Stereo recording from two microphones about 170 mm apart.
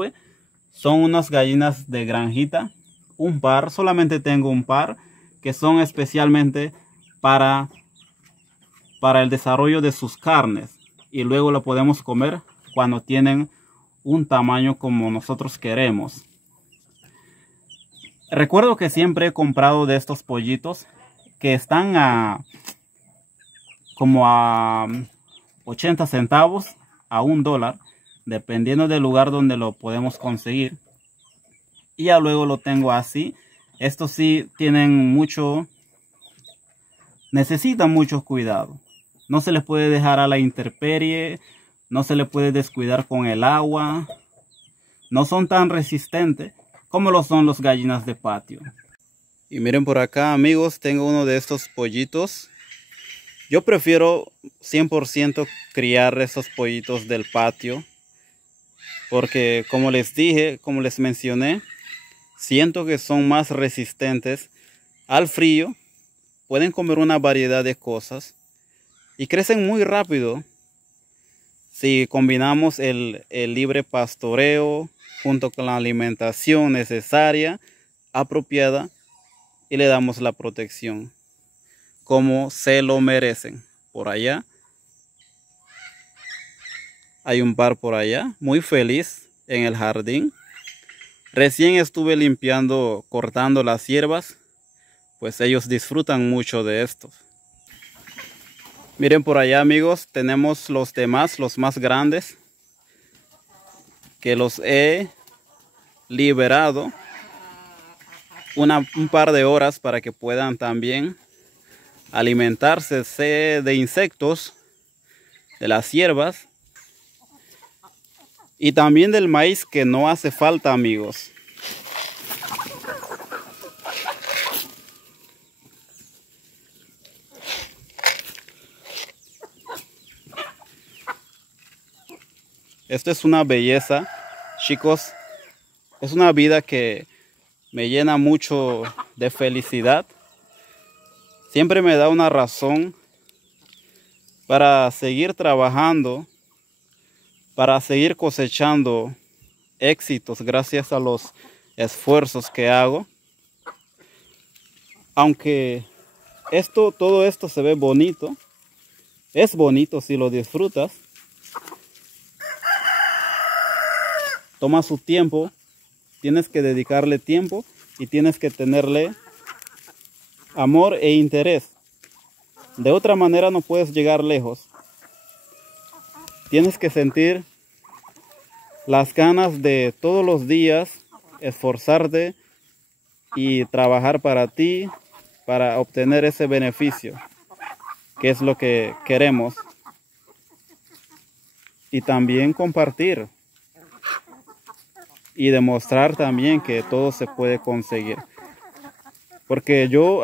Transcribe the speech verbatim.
Son unas gallinas de granjita, un par, solamente tengo un par, que son especialmente para, para el desarrollo de sus carnes. Y luego lo podemos comer cuando tienen un tamaño como nosotros queremos. Recuerdo que siempre he comprado de estos pollitos que están a como a ochenta centavos a un dólar, dependiendo del lugar donde lo podemos conseguir. Y ya luego lo tengo así. Estos sí tienen mucho, necesitan mucho cuidado. No se les puede dejar a la intemperie, no se les puede descuidar con el agua. No son tan resistentes como lo son los gallinas de patio. Y miren por acá, amigos, tengo uno de estos pollitos. Yo prefiero cien por ciento criar estos pollitos del patio. Porque como les dije, como les mencioné, siento que son más resistentes al frío. Pueden comer una variedad de cosas. Y crecen muy rápido. Si combinamos el, el libre pastoreo junto con la alimentación necesaria, apropiada, y le damos la protección como se lo merecen. Por allá hay un par por allá, muy feliz en el jardín. Recién estuve limpiando, cortando las hierbas, pues ellos disfrutan mucho de estos. Miren por allá, amigos, tenemos los demás, los más grandes, que los he liberado una, un par de horas para que puedan también alimentarse de insectos, de las hierbas y también del maíz, que no hace falta, amigos. Esto es una belleza, chicos. Es una vida que me llena mucho de felicidad. Siempre me da una razón para seguir trabajando, para seguir cosechando éxitos gracias a los esfuerzos que hago. Aunque esto, todo esto se ve bonito, es bonito si lo disfrutas. Toma su tiempo, tienes que dedicarle tiempo y tienes que tenerle amor e interés. De otra manera no puedes llegar lejos. Tienes que sentir las ganas de todos los días esforzarte y trabajar para ti, para obtener ese beneficio, que es lo que queremos. Y también compartir. Y demostrar también que todo se puede conseguir. Porque yo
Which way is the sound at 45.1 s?
15° right (ahead or behind).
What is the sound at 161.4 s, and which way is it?
Dog, 15° right (ahead or behind).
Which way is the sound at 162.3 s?
55° left (ahead or behind).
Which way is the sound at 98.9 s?
5° right (ahead or behind).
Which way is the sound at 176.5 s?
Centre (ahead or behind).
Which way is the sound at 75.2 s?
Centre (ahead or behind).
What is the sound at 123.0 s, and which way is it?
Chicken, centre (ahead or behind).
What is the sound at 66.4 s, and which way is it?
Cricket, 5° left (ahead or behind).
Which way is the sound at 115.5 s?
Centre (ahead or behind).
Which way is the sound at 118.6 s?
Centre (ahead or behind).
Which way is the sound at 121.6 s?
40° left (ahead or behind).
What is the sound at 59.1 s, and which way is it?
Speech, 5° left (ahead or behind).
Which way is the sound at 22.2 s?
10° right (ahead or behind).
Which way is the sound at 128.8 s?
45° left (ahead or behind).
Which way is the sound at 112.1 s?
Centre (ahead or behind).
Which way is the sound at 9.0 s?
Centre (ahead or behind).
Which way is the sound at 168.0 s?
5° right (ahead or behind).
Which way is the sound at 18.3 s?
10° right (ahead or behind).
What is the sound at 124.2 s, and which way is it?
Zipper, 70° left (ahead or behind).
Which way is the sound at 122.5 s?
15° left (ahead or behind).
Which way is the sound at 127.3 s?
35° left (ahead or behind).